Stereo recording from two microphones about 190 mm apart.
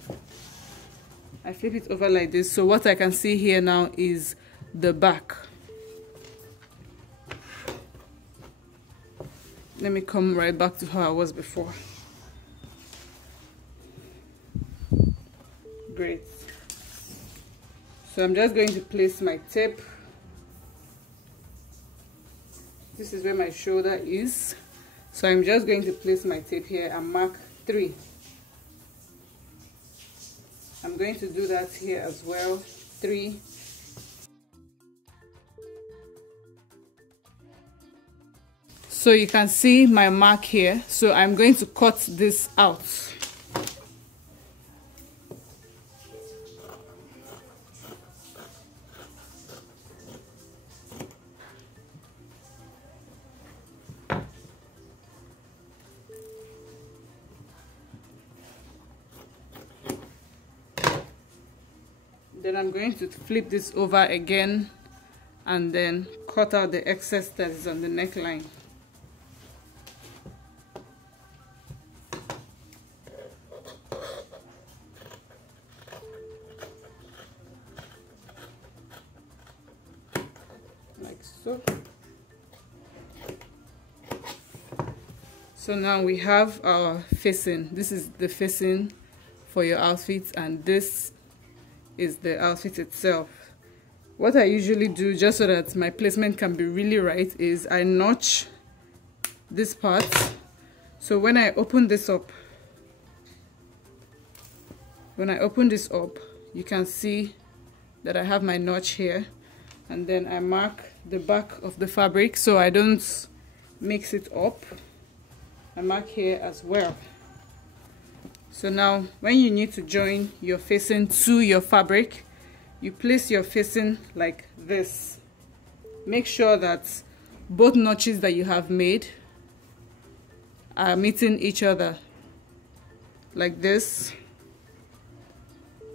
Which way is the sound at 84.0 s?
10° left (ahead or behind).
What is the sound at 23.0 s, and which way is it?
Speech, 50° left (ahead or behind).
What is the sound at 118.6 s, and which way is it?
Speech, 60° left (ahead or behind).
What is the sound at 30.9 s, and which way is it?
Speech, 55° left (ahead or behind).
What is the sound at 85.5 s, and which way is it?
Speech, 60° left (ahead or behind).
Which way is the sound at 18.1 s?
60° left (ahead or behind).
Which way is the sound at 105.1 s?
65° left (ahead or behind).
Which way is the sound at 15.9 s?
55° left (ahead or behind).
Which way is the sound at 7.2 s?
5° right (ahead or behind).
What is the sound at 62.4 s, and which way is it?
Speech, 55° left (ahead or behind).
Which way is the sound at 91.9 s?
55° left (ahead or behind).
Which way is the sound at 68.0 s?
60° left (ahead or behind).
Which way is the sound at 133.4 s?
60° left (ahead or behind).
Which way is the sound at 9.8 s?
60° left (ahead or behind).